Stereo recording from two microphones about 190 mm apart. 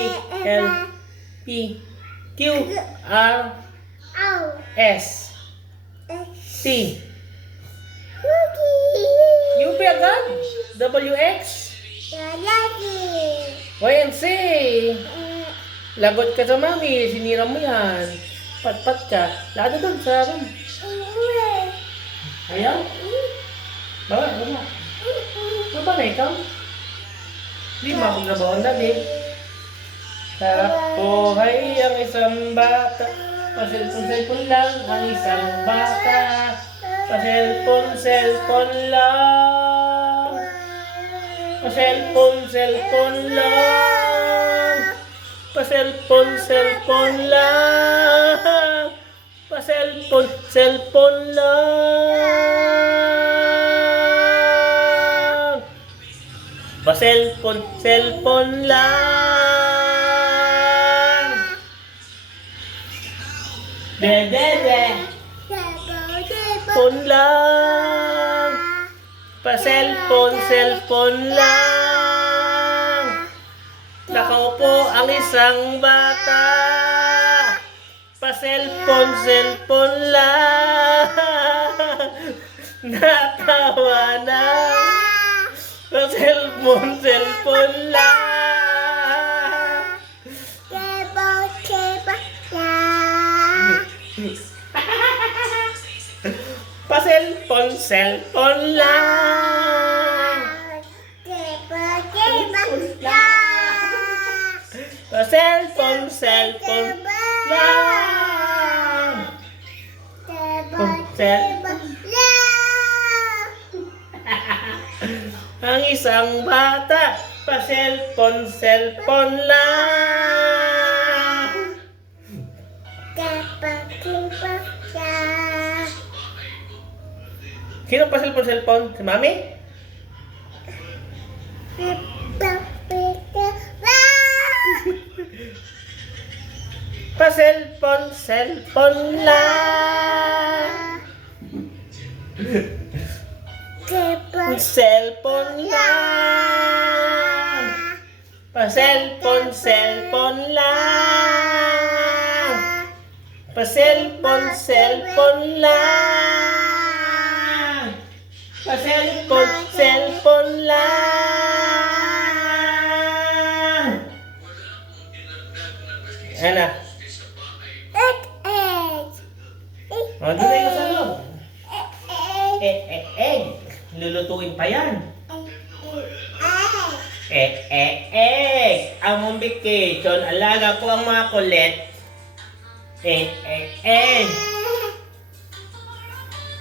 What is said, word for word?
L P Q R S T U P agad W X Y and Z. Lagot ka sa mami, sinira mo yan. Pat-pat ka. Lado doon sa room. Ayaw? Bawa, bawa. Bawa na ikaw? Hindi makagabaw na din. Sa buhay ang isang bata, paselpon-selpon lang ang isang bata, paselpon-selpon lang, paselpon-selpon lang, paselpon-selpon lang, paselpon-selpon lang, paselpon-selpon lang. Dede, pon lang, paselpon, selpon lang. Nakaupo ang isang bata, paselpon, selpon lang. Natawa na, paselpon, selpon lang. Paselpon, selpon lang. Paselpon, selpon lang. Ang isang bata, paselpon, selpon lang. Sino pa cellphone-cellphone? Si Mami? Pa-cellphone-cellphone lang. Cellphone lang. Pa-cellphone-cellphone lang. Pa-cellphone-cellphone lang. Pa-cellphone, cellphone lang. Ano? Ek, ek. O, doon na yung sa loob. Ek, ek, ek. Lulutuin pa yan. Ek, ek, ek. Among vacation, alaga ko ang mga kulit. Ek, ek, ek.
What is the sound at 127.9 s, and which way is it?
Speech, 10° left (ahead or behind).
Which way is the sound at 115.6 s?
15° left (ahead or behind).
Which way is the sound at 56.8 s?
10° left (ahead or behind).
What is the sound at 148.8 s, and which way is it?
Music, 10° left (ahead or behind).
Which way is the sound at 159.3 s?
10° left (ahead or behind).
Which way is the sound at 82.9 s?
10° left (ahead or behind).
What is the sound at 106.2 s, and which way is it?
Child singing, 15° left (ahead or behind).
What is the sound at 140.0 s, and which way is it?
Child singing, 15° left (ahead or behind).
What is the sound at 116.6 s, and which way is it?
Music, 15° left (ahead or behind).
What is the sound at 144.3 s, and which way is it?
Child singing, 15° left (ahead or behind).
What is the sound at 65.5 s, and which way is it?
Child singing, 10° left (ahead or behind).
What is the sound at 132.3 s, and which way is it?
Child singing, 10° left (ahead or behind).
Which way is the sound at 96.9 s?
10° left (ahead or behind).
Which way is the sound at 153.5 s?
10° left (ahead or behind).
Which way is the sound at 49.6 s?
10° left (ahead or behind).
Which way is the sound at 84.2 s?
15° left (ahead or behind).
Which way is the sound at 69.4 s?
10° left (ahead or behind).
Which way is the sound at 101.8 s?
10° left (ahead or behind).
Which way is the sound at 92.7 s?
10° left (ahead or behind).